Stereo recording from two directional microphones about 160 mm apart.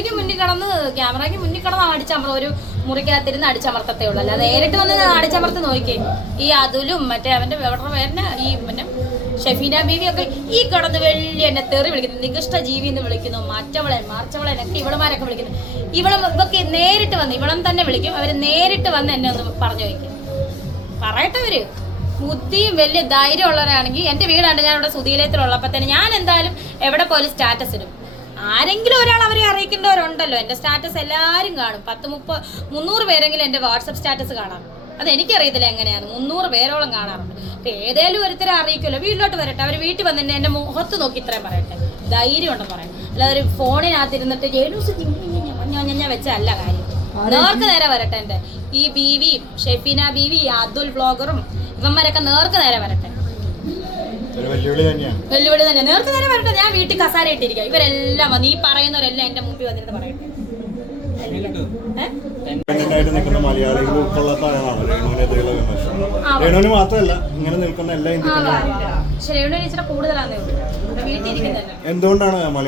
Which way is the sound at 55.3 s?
15° right (ahead or behind).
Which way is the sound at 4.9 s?
15° right (ahead or behind).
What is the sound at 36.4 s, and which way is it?
A woman's voice, 10° right (ahead or behind).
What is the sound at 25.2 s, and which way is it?
A woman's voice, 5° right (ahead or behind).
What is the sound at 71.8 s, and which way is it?
A man's voice, 35° left (ahead or behind).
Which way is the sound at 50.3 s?
20° right (ahead or behind).